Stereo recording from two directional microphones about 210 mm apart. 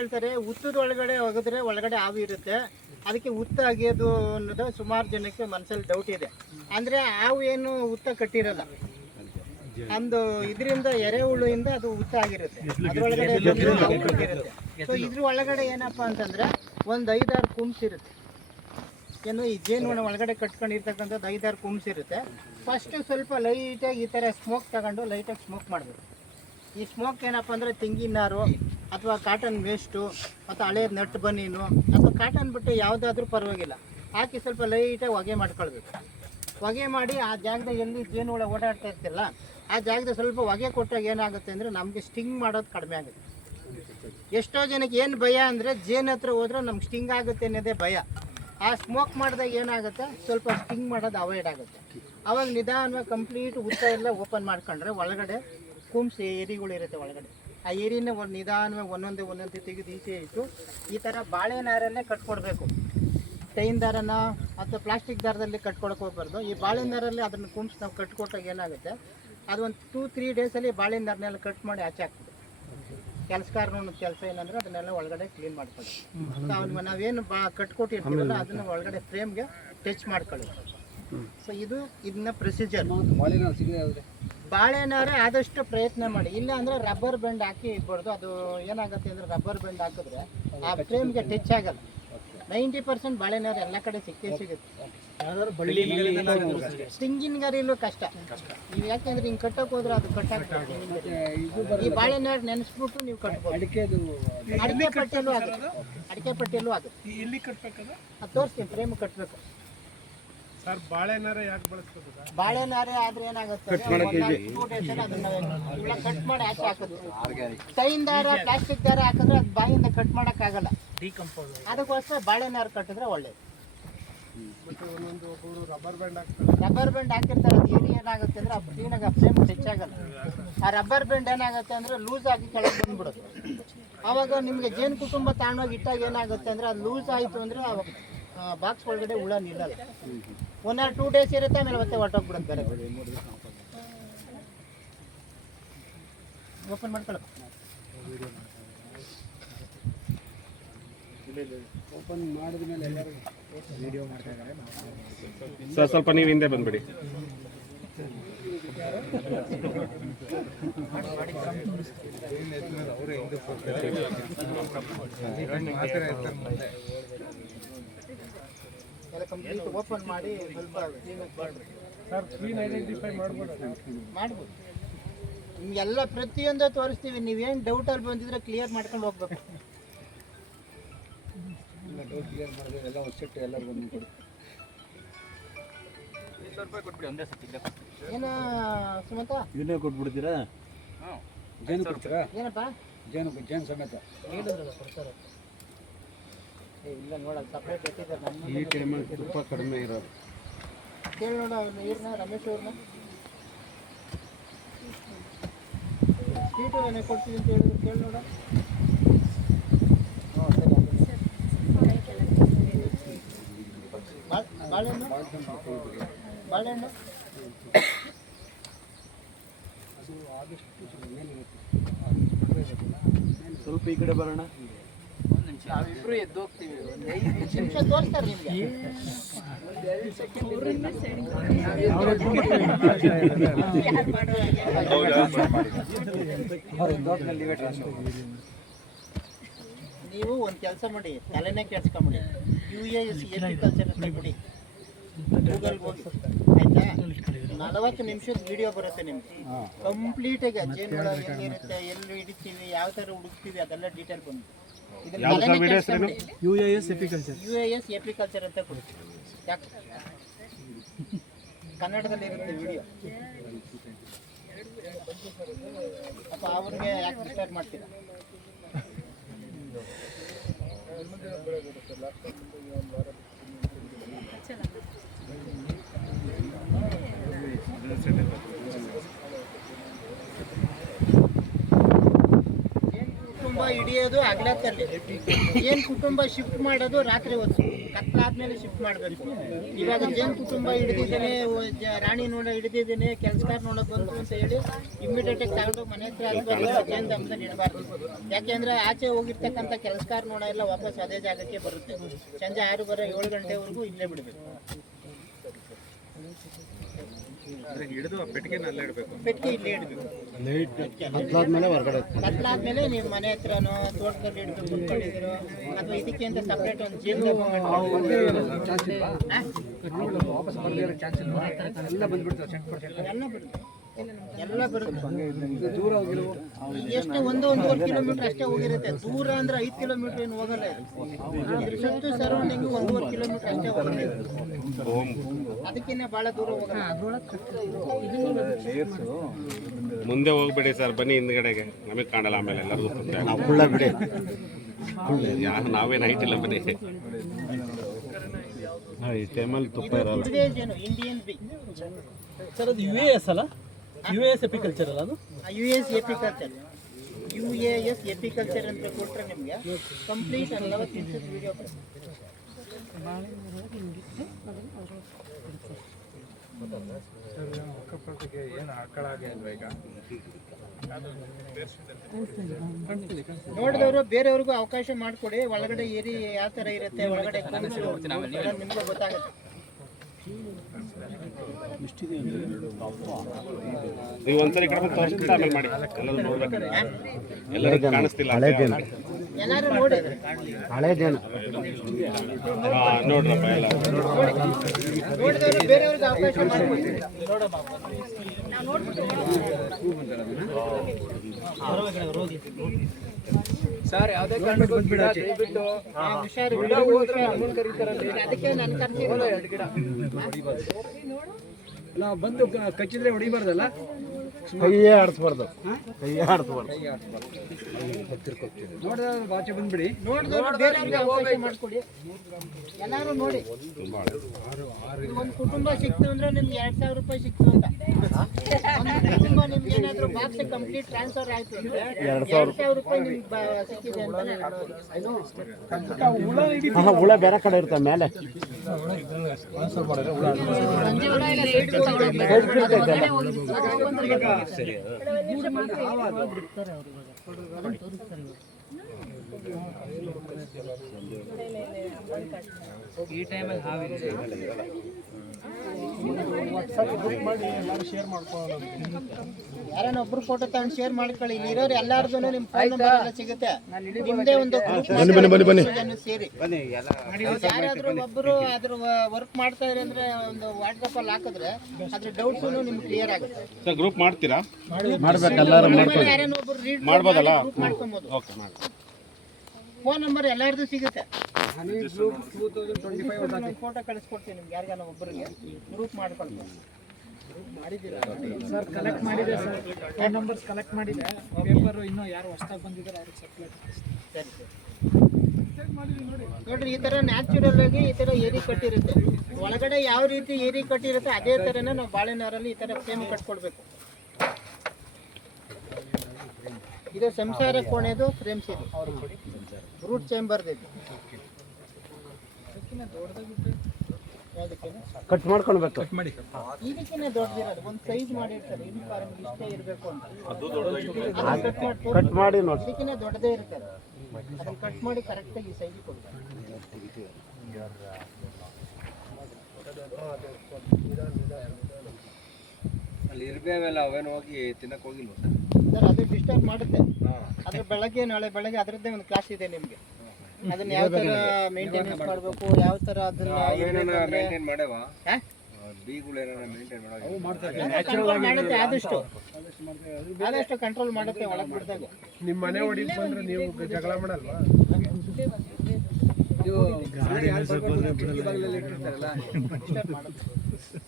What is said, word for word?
ಹೇಳ್ತಾರೆ ಹುತ್ತದ ಒಳಗಡೆ ಒಗೆದ್ರೆ ಒಳಗಡೆ ಆವಿ ಇರುತ್ತೆ, ಅದಕ್ಕೆ ಹುತ್ತ ಅಗಿಯೋದು ಅನ್ನೋದು ಸುಮಾರು ಜನಕ್ಕೆ ಮನಸ್ಸಲ್ಲಿ ಡೌಟ್ ಇದೆ. ಅಂದರೆ ಹಾವು ಏನು ಹುತ್ತ ಕಟ್ಟಿರಲ್ಲ, ಒಂದು ಇದರಿಂದ ಎರೆಹುಳುಯಿಂದ ಅದು ಹುತ್ತ ಆಗಿರುತ್ತೆ, ಅದ್ರೊಳಗಡೆ ಕಟ್ಟಿರುತ್ತೆ. ಸೊ ಇದ್ರ ಒಳಗಡೆ ಏನಪ್ಪ ಅಂತಂದರೆ ಒಂದು ಐದಾರು ಕುಂಸಿರುತ್ತೆ. ಏನು ಈ ಜೇನುನೊಣ ಒಳಗಡೆ ಕಟ್ಕೊಂಡಿರ್ತಕ್ಕಂಥದ್ದು ಐದಾರು ಕುಂಸಿರುತ್ತೆ. ಫಸ್ಟ್ ಸ್ವಲ್ಪ ಲೈಟಾಗಿ ಈ ಥರ ಸ್ಮೋಕ್ ತಗೊಂಡು ಲೈಟಾಗಿ ಸ್ಮೋಕ್ ಮಾಡಬೇಕು. ಈ ಸ್ಮೋಕ್ ಏನಪ್ಪ ಅಂದರೆ ತೆಂಗಿನ ನಾರು ಅಥವಾ ಕಾಟನ್ ವೇಸ್ಟು ಅಥವಾ ಹಳೆಯ ನಟ್ ಬನ್ನೀನು ಅಥವಾ ಕಾಟನ್ ಬಟ್ಟೆ ಯಾವುದಾದ್ರೂ ಪರವಾಗಿಲ್ಲ ಹಾಕಿ ಸ್ವಲ್ಪ ಲೈಟಾಗಿ ಹೊಗೆ ಮಾಡ್ಕೊಳ್ಬೇಕು. ಹೊಗೆ ಮಾಡಿ ಆ ಜಾಗದಾಗ ಎಲ್ಲಿ ಜೇನುಹುಳ ಓಡಾಡ್ತಾ ಇರ್ತಿಲ್ಲ ಆ ಜಾಗದಾಗ ಸ್ವಲ್ಪ ಹೊಗೆ ಕೊಟ್ಟಾಗ ಏನಾಗುತ್ತೆ ಅಂದರೆ ನಮಗೆ ಸ್ಟಿಂಗ್ ಮಾಡೋದು ಕಡಿಮೆ ಆಗುತ್ತೆ. ಎಷ್ಟೋ ಜನಕ್ಕೆ ಏನು ಭಯ ಅಂದರೆ ಜೇನು ಹತ್ರ ಹೋದ್ರೆ ನಮ್ಗೆ ಸ್ಟಿಂಗ್ ಆಗುತ್ತೆ ಅನ್ನೋದೇ ಭಯ. ಆ ಸ್ಮೋಕ್ ಮಾಡಿದಾಗ ಏನಾಗುತ್ತೆ, ಸ್ವಲ್ಪ ಸ್ಟಿಂಗ್ ಮಾಡೋದು ಅವಾಯ್ಡ್ ಆಗುತ್ತೆ. ಆವಾಗ ನಿಧಾನವಾಗಿ ಕಂಪ್ಲೀಟ್ ಹುತ್ತ ಎಲ್ಲ ಓಪನ್ ಮಾಡ್ಕೊಂಡ್ರೆ ಒಳಗಡೆ ಕುಂಸಿ ಏರಿಗಳು ಇರುತ್ತೆ ಒಳಗಡೆ. ಆ ಏರಿನ ಒಂದು ನಿಧಾನವಾಗಿ ಒಂದೊಂದೇ ಒಂದೊಂದೇ ತೆಗೆದು ಈಚೆ ಇಟ್ಟು ಈ ಥರ ಬಾಳೆ ನಾರಲ್ಲೇ ಕಟ್ಕೊಡ್ಬೇಕು. ಟೈನ್ ದಾರನ ಅಥವಾ ಪ್ಲಾಸ್ಟಿಕ್ ದಾರದಲ್ಲಿ ಕಟ್ಕೊಳಕ್ಕೆ ಹೋಗ್ಬಾರ್ದು. ಈ ಬಾಳೆ ನಾರಲ್ಲಿ ಅದನ್ನು ಕುಂಸಿ ನಾವು ಕಟ್ಕೊಟ್ಟಾಗ ಏನಾಗುತ್ತೆ, ಅದು ಒಂದು ಟೂ ತ್ರೀ ಡೇಸಲ್ಲಿ ಬಾಳೆ ನಾರನ್ನೆಲ್ಲ ಕಟ್ ಮಾಡಿ ಆಚೆ ಹಾಕ್ಬಿಟ್ಟು ಕೆಲಸಗಾರನ ಒಂದು ಕೆಲಸ ಏನಂದರೆ ಅದನ್ನೆಲ್ಲ ಒಳಗಡೆ ಕ್ಲೀನ್ ಮಾಡ್ಕೊಳ್ಳಿ. ಅವ್ನು ನಾವೇನು ಬಾ ಕಟ್ಕೊಟ್ಟಿರ್ತೀವಲ್ಲ ಅದನ್ನು ಒಳಗಡೆ ಫ್ರೇಮ್ಗೆ ಟಚ್ ಮಾಡ್ಕೊಳ್ಳಿ. ಸೊ ಇದು ಇದನ್ನ ಪ್ರೊಸೀಜರ್. ಬಾಳೆನಾರೆ ಆದಷ್ಟು ಪ್ರಯತ್ನ ಮಾಡಿ, ಇಲ್ಲ ಅಂದರೆ ರಬ್ಬರ್ ಬೆಂಡ್ ಹಾಕಿ ಇಟ್ಬಾರ್ದು. ಅದು ಏನಾಗುತ್ತೆ ಅಂದರೆ ರಬ್ಬರ್ ಬೆಂಡ್ ಹಾಕಿದ್ರೆ ಆ ಫ್ರೇಮ್ಗೆ ಟಚ್ ಆಗಲ್ಲ. ನೈಂಟಿ ಪರ್ಸೆಂಟ್ ಬಾಳೆನಾರು ಎಲ್ಲ ಕಡೆ ಸಿಕ್ಕೇ ಸಿಗುತ್ತೆ. ಸ್ಟಿಂಗಿನ ಗರಿಲೂ ಕಷ್ಟ. ನೀವು ಯಾಕೆಂದ್ರೆ ಹಿಂಗೆ ಕಟ್ಟಕ್ಕೆ ಹೋದ್ರೆ ಅದು ಕಟ್ಟಾಗ್ತದೆ. ಈ ಬಾಳೆನಾರು ನೆನೆಸ್ಬಿಟ್ಟು ನೀವು ಕಟ್ಬೋದು. ಅಡಿಕೆ ಪಟ್ಟಿಯಲ್ಲೂ ಆಗುತ್ತೆ, ಅಡಿಕೆ ಪಟ್ಟಿಯಲ್ಲೂ ಆಗುತ್ತೆ. ಇಲ್ಲಿ ಕಟ್ಬೇಕಲ್ಲ ಅದು ತೋರಿಸ್ತೀನಿ, ಫ್ರೇಮ್ ಕಟ್ಟಬೇಕು ಸರ್. ಬಾಳೆನಾರೆ ಯಾಕೆ ಬಳಸ್ಬೇಕು? ಬಾಳೆನಾರೆ ಆದ್ರೆ ಏನಾಗುತ್ತೆ, ಅದನ್ನ ಕಟ್ ಮಾಡಿ ಆಚೆ ಹಾಕೋದು. ಟೈನ್ ದಾರ ಪ್ಲಾಸ್ಟಿಕ್ ದಾರ ಹಾಕಿದ್ರೆ ಅದು ಬಾಯಿಂದ ಕಟ್ ಮಾಡೋಕ್ಕಾಗಲ್ಲ, ಡಿಕಂಪೋಸ್. ಅದಕ್ಕೋಸ್ಕರ ಬಾಳೆನಾರು ಕಟ್ಟಿದ್ರೆ ಒಳ್ಳೇದು. ಒಂದೊಂದು ಒಬ್ಬರು ರಬ್ಬರ್ ಬ್ಯಾಂಡ್ ಹಾಕ್ತಾರೆ, ರಬ್ಬರ್ ಬ್ಯಾಂಡ್ ಹಾಕಿರ್ತಾರೆ. ಅದು ಏರಿ ಏನಾಗುತ್ತೆ ಅಂದರೆ ಆ ಕ್ಲೀನಾಗಿ ಆ ಫ್ರೇಮ್ ಟಚ್ ಆಗಲ್ಲ. ಆ ರಬ್ಬರ್ ಬ್ಯಾಂಡ್ ಏನಾಗುತ್ತೆ ಅಂದರೆ ಲೂಸ್ ಆಗಿ ಕೆಳಗೆ ಬಂದ್ಬಿಡುತ್ತೆ. ಆವಾಗ ನಿಮಗೆ ಜೇನು ಕುಟುಂಬ ತಾಣವಾಗಿ ಇಟ್ಟಾಗ ಏನಾಗುತ್ತೆ ಅಂದರೆ ಅದು ಲೂಸ್ ಆಯಿತು ಅಂದರೆ ಬಾಕ್ಸ್ ಒಳಗಡೆ ಹುಳ ನಿಲ್ಲಲ್ಲ. ಒನ್ ಆರ್ ಟೂ ಡೇಸ್ ಇರುತ್ತೆ, ಆಮೇಲೆ ಮತ್ತೆ ಹೊರಟೋಗ್ಬಿಡುತ್ತೆ ಬೇರೆ. ಓಪನ್ ಮಾಡ್ಕೊಳ್ಳ ಓಪನ್ ಮಾಡಿದ ಮೇಲೆ ಎಲ್ಲರೂ ವಿಡಿಯೋ ಮಾಡ್ತಾ ಇದ್ದಾರೆ ಸರ್. ಸ್ವಲ್ಪ ನೀವು ಹಿಂದೆ ಬಂದ್ಬಿಡಿ. ಕಂಪ್ಲೀಟ್ ಓಪನ್ ಮಾಡಿ ಸ್ವಲ್ಪ ಸರ್ ಕ್ಲೀನ್ ಐಡೆಂಟಿಫೈ ಮಾಡ್ಬೋದು ಮಾಡ್ಬೋದು ನಿಮಗೆಲ್ಲ ಪ್ರತಿಯೊಂದು ತೋರಿಸ್ತೀವಿ. ನೀವೇನು ಡೌಟಲ್ಲಿ ಬಂದಿದ್ರೆ ಕ್ಲಿಯರ್ ಮಾಡ್ಕೊಂಡು ಹೋಗ್ಬೇಕು. ಡೌಟ್ ಕ್ಲಿಯರ್ ಮಾಡಿದ್ರೆ ಎಲ್ಲ ಹೊಸಟ್ಟು ಎಲ್ಲರಿಗೂ ಕೊಡಿ. ಏನ ಸುಮಂತ ಇದನ್ನೇ ಕೊಟ್ಬಿಡ್ತೀರಾ? ಜೇನು ಕೊಡ್ತೀರಾ? ಏನಪ್ಪ ಜೇನು ಜೇನು ಸಮೇತ ಹೇಳಿದ್ರಲ್ಲ ಕೊಡ್ತಾರೆ. ಇಲ್ಲ ನೋಡಲ್ಲ ಸಪ್ರೇಟ್ ಇಟ್ಟಿದ್ದಾರೆ. ಈ ಟೈಮಲ್ಲಿ ತುಪ್ಪ ಕಡಿಮೆ ಇರೋದು ಕೇಳಿ ನೋಡ ನೀರನ್ನ ರಮೇಶ್ ಅವ್ರನ್ನ ಸ್ವೀಟು ಏನೇ ಕೊಡ್ತೀವಿ ಅಂತ ಹೇಳಿದ್ರು ಕೇಳಿ ನೋಡ. ಹಾಂ ಸರಿ ಬಾಳೆಹಣ್ಣು ಬಾಳೆಹಣ್ಣು ಅದು ಆದಷ್ಟು ಸ್ವಲ್ಪ ಈ ಕಡೆ ಬರೋಣ. ನಾವಿಬ್ರು ಎದ್ದು ಹೋಗ್ತೀವಿ. ಒಂದು ಐದು ನಿಮಿಷ ತೋರಿಸ್ತಾರೆ ನಿಮಗೆ. ನೀವು ಒಂದು ಕೆಲಸ ಮಾಡಿ, ತಲೆನೇ ಕೆಡ್ಸ್ಕೊಂಬಿಡಿ. ಯು ಎ ಎಸ್ ಎಗ್ರಿಕಲ್ಚರ್ ಬಿಡಿ, ಗೂಗಲ್ಗೆ ಹೋಗಿ ಆಯ್ತಾ. ನಲವತ್ತು ನಿಮಿಷದ ವಿಡಿಯೋ ಬರುತ್ತೆ ನಿಮ್ಗೆ ಕಂಪ್ಲೀಟಾಗಿ. ಜೇನುಗಳ ಎಲ್ಲಿರುತ್ತೆ, ಎಲ್ಲಿ ಹಿಡಿತೀವಿ, ಯಾವ ಥರ ಹುಡುಕ್ತೀವಿ ಅದೆಲ್ಲ ಡೀಟೇಲ್ ಬಂದು U A S apiculture U A S apiculture ಅಂತ ಕೊಡ್ತೀವಿ. ಯಾಕೆ ಕನ್ನಡದಲ್ಲಿ ಇರುತ್ತೆ ವಿಡಿಯೋ. ಅಪ್ಪ ಅವ್ರಿಗೆ ಯಾಕೆ ಡಿಸ್ಟರ್ಬ್ ಮಾಡ್ತೀರಾ? ಕುಟುಂಬ ಹಿಡಿಯೋದು ಹಗಲತ್ತಲ್ಲಿ, ಜೇನು ಕುಟುಂಬ ಶಿಫ್ಟ್ ಮಾಡೋದು ರಾತ್ರಿ ಹೊತ್ತು, ಕತ್ತಲಾದ್ಮೇಲೆ ಶಿಫ್ಟ್ ಮಾಡಬೇಕು. ಇವಾಗ ಜೇನು ಕುಟುಂಬ ಹಿಡಿದಿದ್ದೇನೆ, ರಾಣಿ ನೋಡ ಹಿಡಿದಿದ್ದೇನೆ, ಕೆಲಸಗಾರ ನೋಡೋಕೆ ಬಂತು ಅಂತ ಹೇಳಿ ಇಮ್ಮಿಡಿಯೇಟಾಗಿ ತಗೊಂಡು ಮನೆ ಹತ್ರ ಜೇನು ದಮದಲ್ಲಿ ಇಡಬಾರ್ದು. ಯಾಕೆಂದರೆ ಆಚೆ ಹೋಗಿರ್ತಕ್ಕಂಥ ಕೆಲಸಗಾರ ನೋಡ ಎಲ್ಲ ವಾಪಸ್ ಅದೇ ಜಾಗಕ್ಕೆ ಬರುತ್ತೆ. ಸಂಜೆ ಆರೂವರೆ ಏಳು ಗಂಟೆವರೆಗೂ ಇಲ್ಲೇ ಬಿಡಬೇಕು. ಪೆಟ್ಟಿಗೆ ಇಲ್ಲೇ ಇಡಬೇಕು. ಕತ್ಲಾದ್ಮೇಲೆ ನೀವು ಮನೆ ಹತ್ರನೋ ತೋಟದಲ್ಲಿ ಇಡಬೇಕು ಕುತ್ಕೊಂಡಿದ್ರು, ಅಥವಾ ಇದಕ್ಕೆ ಅಂತ ಸಪ್ರೇಟ್ ಒಂದು ಜೇನು ಎಲ್ಲ ಬರುತ್ತೆ. ದೂರ ಎಷ್ಟು ಒಂದು ಒಂದೂವರೆ ಕಿಲೋಮೀಟರ್ ಅಷ್ಟೇ ಹೋಗಿರುತ್ತೆ. ದೂರ ಅಂದ್ರೆ ಐದು ಕಿಲೋಮೀಟರ್ ಏನು ಹೋಗಲ್ಲ. ಇದ್ರ ಸುತ್ತು ಸರೌಂಡಿಂಗ್ ಒಂದೂವರೆ ಕಿಲೋಮೀಟರ್ ಅಷ್ಟೇ ಹೋಗುತ್ತೆ. ಅದಕ್ಕಿಂತ ಬಹಳ ದೂರ ಹೋಗಲ್ಲ. ಮುಂದೆ ಹೋಗ್ಬೇಡಿ ಸರ್, ಬನ್ನಿ ಹಿಂದ್ಗಡೆಗೆ, ನಮಗೆ ಕಾಣಲ್ಲ. ಆಮೇಲೆ ಎಲ್ಲರಿಗೂ ಬಿಡಿ, ನಾವೇನು ಐಟಿಲ್ಲ ಬನ್ನಿ. ಈ ಟೈಮಲ್ಲಿ ತುಪ್ಪ ಇರಲ್ಲ. ಇಂಡಿಯನ್ ಬಿ ಸರ್, ಅದು ಯು ಎ ಎಸ್ ಅಲ್ಲ? ಯು ಎಸ್ ಎಪಿಕಲ್ಚರ್ ಅಲ್ಲ ಅದು? U S apiculture, U A S apiculture ಅಂತ ಕೊಟ್ಟರೆ ನಿಮಗೆ ಕಂಪ್ಲೀಟ್ ನಲವತ್ತು ನಿಮಿಷದ ವಿಡಿಯೋ. ಅಕ್ಕಪಕ್ಕಕ್ಕೆ ಏನು ಆಕಳಾಗಿ ಅಲ್ವಾ ಈಗ ನೋಡಿದವರು ಬೇರೆಯವ್ರಿಗೂ ಅವಕಾಶ ಮಾಡಿಕೊಡಿ. ಒಳಗಡೆ ಏರಿ ಯಾವ ಥರ ಇರುತ್ತೆ, ಒಳಗಡೆ ನಿಮ್ಗೆ ಗೊತ್ತಾಗುತ್ತೆ. ನೀವು ಒಂದ್ಸರಿ ಕಡೆ ತೋರಿಸ್ತಾ ಆಮೇಲೆ ಮಾಡಿ. ಎಲ್ಲರೂ ನೋಡ್ಬೇಕು, ಎಲ್ಲರೂ ಕಾಣಿಸ್ತಿಲ್ಲ. ಎಲ್ಲರೂ ನೋಡಿ, ಹಳೆ ಜನ ನೋಡ್ರಪ್ಪ, ಎಲ್ಲ ನೋಡಿದವರು ಬೇರೆಯವ್ರಿಗೆ ಅವಕಾಶ ಮಾಡಿಕೊಡಿ. ಸರ್ ಯಾವುದೇ ಕಾರಣಕ್ಕೂ ದಯವಿಟ್ಟು ಹುಷಾರು, ಅದಕ್ಕೆ ನನ್ನ ಕರ್ಸಿಲ್ಲ. ಎರಡು ಗಿಡ ನಾವು ಬಂದು ಕಚ್ಚಿದ್ರೆ ಹೊಡಿಬಾರ್ದಲ್ಲ, ಕೈಯೇ ಆಡಿಸ್ಬಾರ್ದು, ಕೈಯೇ ಆಡಿಸ್ಬಾರ್ದು. ನೋಡಿದ್ರೆ ಬಾಚೆ ಬಂದ್ಬಿಡಿ. ಎಲ್ಲರೂ ನೋಡಿ, ಒಂದು ಕುಟುಂಬ ಸಿಕ್ತು ಅಂದ್ರೆ ನಿಮ್ಗೆ ಎರಡ್ ಸಾವಿರ ರೂಪಾಯಿ ಸಿಕ್ತು ಅಂತ. ಒಂದು ಕುಟುಂಬ ನಿಮ್ಗೆ ಏನಾದ್ರು ಬಾಕ್ಸ್ ಕಂಪ್ಲೀಟ್ ಟ್ರಾನ್ಸ್ಫರ್ ಆಯ್ತು ಅಂದ್ರೆ ಎರಡ್ ಸಾವಿರ ರೂಪಾಯಿ ನಿಮ್ಗೆ ಸಿಕ್ಕಿದೆ ಅಂತ. ಹುಳ ಬೇರೆ ಕಡೆ ಇರ್ತವೆ ಮೇಲೆ, ಸರಿ ಈ ಟೈಮಲ್ಲಿ ಹಾವಿದೆ. ಯಾರನ್ನ ಒಬ್ರು ಫೋಟೋ ತಗೊಂಡು ಶೇರ್ ಮಾಡ್ಕೊಳ್ಳಿ. ಇಲ್ಲಿರೋರು ಎಲ್ಲಾರ್ದು ನಿಮ್ ಫೋನ್ ನಂಬರ್ ಎಲ್ಲ ಸಿಗುತ್ತೆ. ನಿಮ್ದೇ ಒಂದು ಸೇರಿ ಯಾರಾದ್ರೂ ಒಬ್ರು ಅದ್ರ ವರ್ಕ್ ಮಾಡ್ತಾ ಇದ್ರೆ ಅಂದ್ರೆ ಒಂದು ವಾಟ್ಸ್ಆಪ್ ಅಲ್ಲಿ ಹಾಕಿದ್ರೆ ಅದ್ರ ಡೌಟ್ಸ್ ನಿಮ್ಗೆ ಕ್ಲಿಯರ್ ಆಗುತ್ತೆ. ಗ್ರೂಪ್ ಮಾಡ್ತೀರಾ? ಯಾರನ್ನ ಒಬ್ರು ರೀಡ್ ಮಾಡ್ಕೊಬಹುದು. ಫೋನ್ ನಂಬರ್ ಎಲ್ಲಾರ್ದು ಸಿಗುತ್ತೆ. ಫೋಟೋ ಕಳಿಸ್ಕೊಡ್ತೀನಿ ನಿಮ್ಗೆ, ಯಾರಿಗಾನ ಒಬ್ಬರಿಗೆ ಗ್ರೂಪ್ ಮಾಡ್ಕೊಳ್ತೀನಿ. ಸರ್ ಕಲೆಕ್ಟ್ ಮಾಡಿದೆ ಸರ್, ಫೋನ್ ನಂಬರ್ಸ್ ಕಲೆಕ್ಟ್ ಮಾಡಿದೆ. ಪೇಪರ್ ಇನ್ನೂ ಯಾರು ಹೊಸದಾಗಿ ಬಂದಿದ್ದಾರೆ ಅವ್ರಿಗೆ ಸಪ್ಲೈ. ಸರಿ ಸರಿ ನೋಡ್ರಿ, ಈ ಥರ ನ್ಯಾಚುರಲ್ ಆಗಿ ಈ ಥರ ಏರಿ ಕಟ್ಟಿರುತ್ತೆ. ಒಳಗಡೆ ಯಾವ ರೀತಿ ಏರಿ ಕಟ್ಟಿರುತ್ತೆ ಅದೇ ಥರನೇ ನಾವು ಬಾಳೆನಾರಲ್ಲಿ ಈ ಥರ ಫ್ರೇಮ್ ಕಟ್ಕೊಡ್ಬೇಕು. ಇದು ಸಂಸಾರ ಕೋಣೆದು ಫ್ರೇಮ್ಸ್ ಇದೆ, ರೂಟ್ ಚೇಂಬರ್ ಇದೆ. ಕಟ್ ಮಾಡ್ಕೊಳ್ಬೇಕು. ಇದಕ್ಕಿಂತ ದೊಡ್ಡದಿರೋದು ಒಂದು ಸೈಜ್ ಮಾಡಿರ್ತಾರೆ, ಯೂನಿಫಾರ್ಮ್ ಇಷ್ಟೇ ಇರಬೇಕು ಅಂತ ಕಟ್ ಮಾಡಿ ನೋಡಿ. ಇದಕ್ಕಿಂತ ದೊಡ್ಡದೇ ಇರ್ತದೆ, ಅದನ್ನ ಕಟ್ ಮಾಡಿ ಕರೆಕ್ಟಾಗಿ ಸೈಜ್ ಕೊಡ್ತಾರೆ. ಅಲ್ಲಿ ಇರ್ಬೇವಲ್ಲ ಅವೇನು ಹೋಗಿ ತಿನ್ನಕ್ಕೆ ಹೋಗಿಲ್ವ ಸರ್? ಸರ್ ಅದು ಡಿಸ್ಟರ್ಬ್ ಮಾಡುತ್ತೆ. ಅದ್ರ ಬೆಳಗ್ಗೆ ನಾಳೆ ಬೆಳಗ್ಗೆ ಅದರದ್ದೇ ಒಂದು ಕ್ಲಾಸ್ ಇದೆ ನಿಮಗೆ. ಅದನ್ನ ಯಾವ ತರ ಮೇಂಟೆನೆನ್ಸ್ ಮಾಡಬೇಕು, ಯಾವ ತರ ಅದನ್ನ ಮೇಂಟೈನ್ ಮಾಡೇವಾ ಬೀಗಳು ಏನಾರ ಮೇಂಟೈನ್ ಮಾಡೋದು ಮಾಡ್ತಾರೆ. ನ್ಯಾಚುರಲ್ ಮಾಡುತ್ತೆ, ಆದಷ್ಟು ಆದಷ್ಟು ಕಂಟ್ರೋಲ್ ಮಾಡುತ್ತೆ ಒಳಗೆ ಬಿಡ್ದಾಗ. ನಿಮ್ಮ ಮನೆ ಹೊಡಿಲಿಕ್ಕೆ ಬಂದ್ರೆ ನೀವು ಜಗಳ ಮಾಡಲ್ವಾ? ನೀವು ಗಾಡಿ ಬಾಗಿಲಲ್ಲಿ ಇಟ್ಟಿರ್ತಾರಲ್ಲ, ಡಿಸ್ಟರ್ಬ್ ಮಾಡುತ್ತೆ.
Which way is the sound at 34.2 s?
35° left (ahead or behind).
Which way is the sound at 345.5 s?
25° left (ahead or behind).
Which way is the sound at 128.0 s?
15° left (ahead or behind).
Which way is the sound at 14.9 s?
40° left (ahead or behind).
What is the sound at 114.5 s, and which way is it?
Speech, 30° left (ahead or behind).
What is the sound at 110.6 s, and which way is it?
Speech, 35° right (ahead or behind).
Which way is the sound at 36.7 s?
35° left (ahead or behind).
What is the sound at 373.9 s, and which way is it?
Speech, 30° left (ahead or behind).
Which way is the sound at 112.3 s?
15° left (ahead or behind).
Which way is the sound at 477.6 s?
40° left (ahead or behind).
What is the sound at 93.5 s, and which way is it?
Speech, 25° left (ahead or behind).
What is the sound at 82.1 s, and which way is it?
Speech, 50° left (ahead or behind).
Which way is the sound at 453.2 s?
25° left (ahead or behind).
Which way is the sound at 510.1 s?
15° left (ahead or behind).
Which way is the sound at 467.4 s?
50° left (ahead or behind).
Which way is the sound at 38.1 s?
20° left (ahead or behind).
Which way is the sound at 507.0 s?
25° left (ahead or behind).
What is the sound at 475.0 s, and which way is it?
A man's voice, 50° left (ahead or behind).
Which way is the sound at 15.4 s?
15° left (ahead or behind).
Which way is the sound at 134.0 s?
20° left (ahead or behind).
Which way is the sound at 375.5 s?
55° left (ahead or behind).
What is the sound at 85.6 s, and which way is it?
Speech, 20° left (ahead or behind).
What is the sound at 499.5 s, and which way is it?
Speech, 25° left (ahead or behind).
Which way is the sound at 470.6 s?
45° left (ahead or behind).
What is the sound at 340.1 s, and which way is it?
A man's voice, 35° left (ahead or behind).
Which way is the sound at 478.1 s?
25° left (ahead or behind).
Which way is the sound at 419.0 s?
60° left (ahead or behind).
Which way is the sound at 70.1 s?
45° left (ahead or behind).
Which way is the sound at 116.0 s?
20° left (ahead or behind).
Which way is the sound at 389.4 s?
30° left (ahead or behind).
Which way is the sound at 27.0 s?
30° left (ahead or behind).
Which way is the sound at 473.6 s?
30° left (ahead or behind).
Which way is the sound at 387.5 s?
40° left (ahead or behind).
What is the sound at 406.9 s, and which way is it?
Speech, 10° left (ahead or behind).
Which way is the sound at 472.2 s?
40° left (ahead or behind).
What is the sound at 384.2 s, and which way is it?
Speech, 40° left (ahead or behind).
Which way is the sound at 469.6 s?
25° left (ahead or behind).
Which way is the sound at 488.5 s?
55° left (ahead or behind).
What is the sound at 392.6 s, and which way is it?
Speech, 45° left (ahead or behind).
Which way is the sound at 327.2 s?
25° left (ahead or behind).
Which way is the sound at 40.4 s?
45° left (ahead or behind).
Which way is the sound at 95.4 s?
35° left (ahead or behind).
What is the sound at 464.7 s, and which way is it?
Speech, 40° left (ahead or behind).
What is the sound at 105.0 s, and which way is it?
Speech, 15° left (ahead or behind).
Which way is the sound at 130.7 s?
20° left (ahead or behind).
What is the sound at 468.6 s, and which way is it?
Speech, 25° left (ahead or behind).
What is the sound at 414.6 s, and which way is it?
Speech, 30° left (ahead or behind).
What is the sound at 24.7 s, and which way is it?
Speech, 20° left (ahead or behind).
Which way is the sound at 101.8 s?
20° left (ahead or behind).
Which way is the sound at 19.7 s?
30° left (ahead or behind).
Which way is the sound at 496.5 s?
30° left (ahead or behind).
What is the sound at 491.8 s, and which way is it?
Speech, 60° left (ahead or behind).